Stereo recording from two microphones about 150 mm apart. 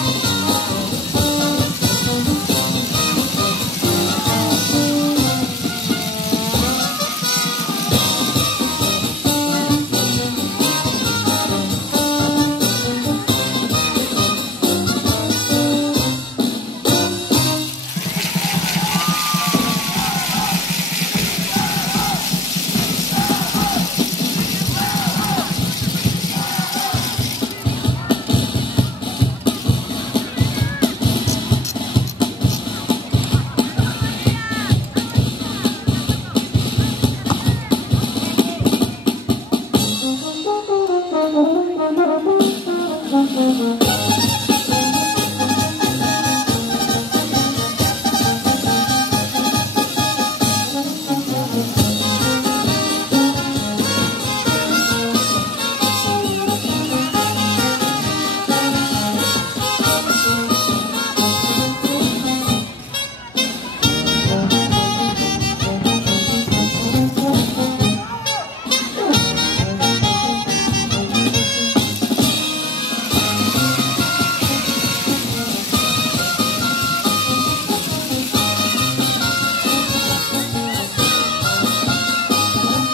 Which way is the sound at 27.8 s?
35° left (ahead or behind).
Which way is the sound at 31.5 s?
30° left (ahead or behind).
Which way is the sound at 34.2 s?
35° left (ahead or behind).